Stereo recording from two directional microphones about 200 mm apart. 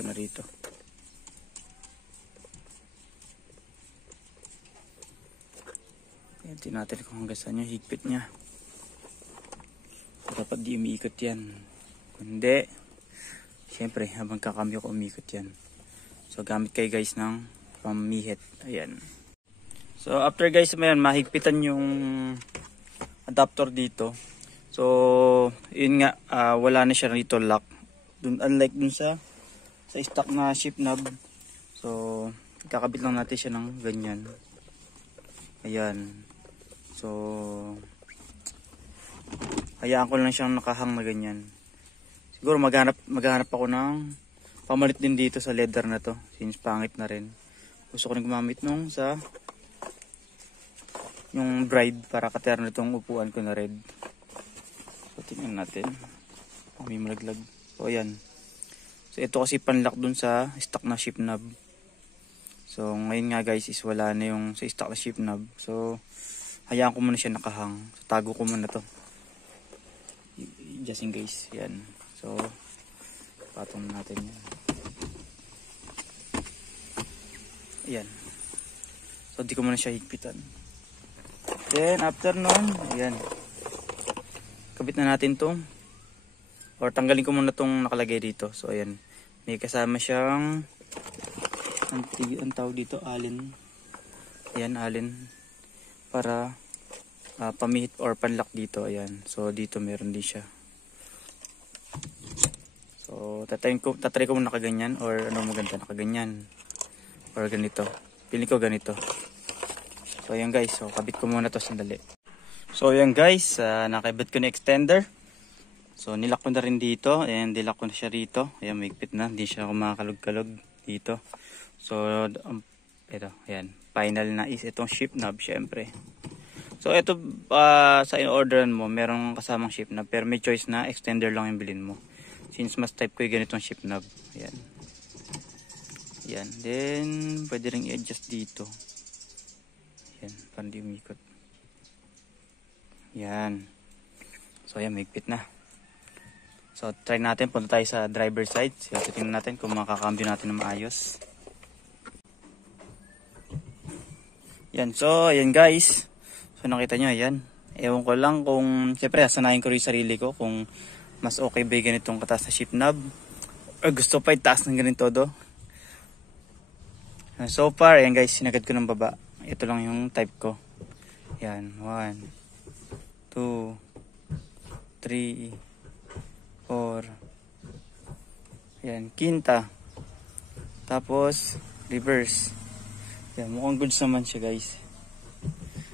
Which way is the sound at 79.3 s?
5° right (ahead or behind).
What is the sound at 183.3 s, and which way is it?
Speech, 25° right (ahead or behind).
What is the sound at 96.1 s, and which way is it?
Speech, 10° right (ahead or behind).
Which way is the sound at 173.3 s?
5° right (ahead or behind).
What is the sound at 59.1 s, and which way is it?
Speech, centre (ahead or behind).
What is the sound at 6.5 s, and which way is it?
Speech, centre (ahead or behind).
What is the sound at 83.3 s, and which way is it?
Patter, 30° right (ahead or behind).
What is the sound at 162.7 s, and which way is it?
Speech, centre (ahead or behind).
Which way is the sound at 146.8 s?
Centre (ahead or behind).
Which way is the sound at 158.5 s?
20° right (ahead or behind).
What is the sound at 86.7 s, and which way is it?
Speech, 10° right (ahead or behind).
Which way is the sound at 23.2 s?
15° right (ahead or behind).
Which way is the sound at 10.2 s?
30° right (ahead or behind).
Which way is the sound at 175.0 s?
5° right (ahead or behind).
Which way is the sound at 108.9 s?
45° right (ahead or behind).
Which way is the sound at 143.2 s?
5° right (ahead or behind).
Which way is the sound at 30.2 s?
15° right (ahead or behind).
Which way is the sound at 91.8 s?
25° right (ahead or behind).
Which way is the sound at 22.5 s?
45° right (ahead or behind).